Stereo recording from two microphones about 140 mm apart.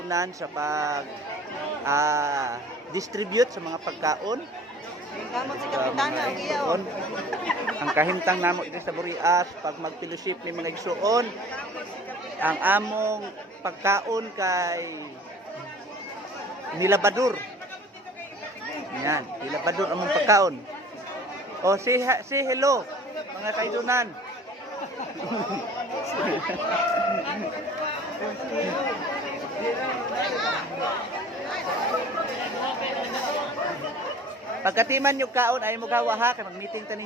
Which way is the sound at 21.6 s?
20° right (ahead or behind).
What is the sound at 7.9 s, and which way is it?
A man's voice, 20° right (ahead or behind).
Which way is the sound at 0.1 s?
20° right (ahead or behind).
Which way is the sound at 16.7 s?
20° right (ahead or behind).